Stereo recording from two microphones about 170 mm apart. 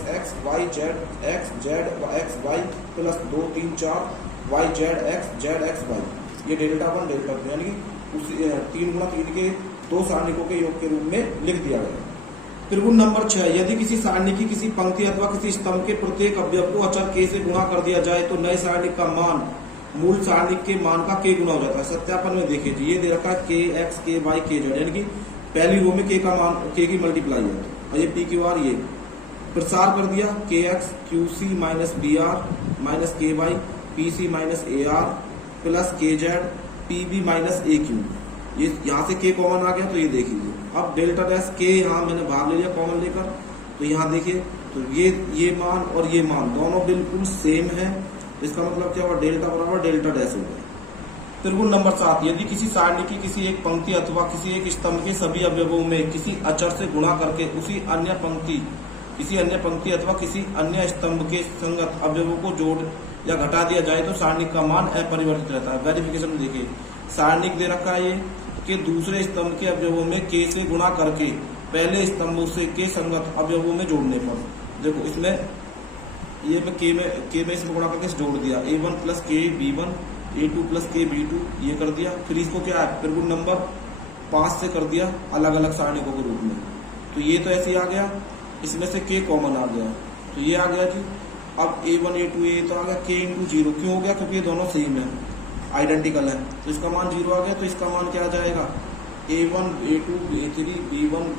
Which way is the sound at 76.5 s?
40° right (ahead or behind).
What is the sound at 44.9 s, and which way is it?
A woman's voice, 35° right (ahead or behind).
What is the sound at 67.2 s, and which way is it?
Speech, 35° right (ahead or behind).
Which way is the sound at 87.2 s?
35° right (ahead or behind).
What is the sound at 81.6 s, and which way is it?
Speech, 40° right (ahead or behind).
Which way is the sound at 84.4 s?
40° right (ahead or behind).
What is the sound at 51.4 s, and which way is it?
A woman's voice, 35° right (ahead or behind).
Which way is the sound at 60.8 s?
35° right (ahead or behind).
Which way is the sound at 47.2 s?
40° right (ahead or behind).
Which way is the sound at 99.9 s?
35° right (ahead or behind).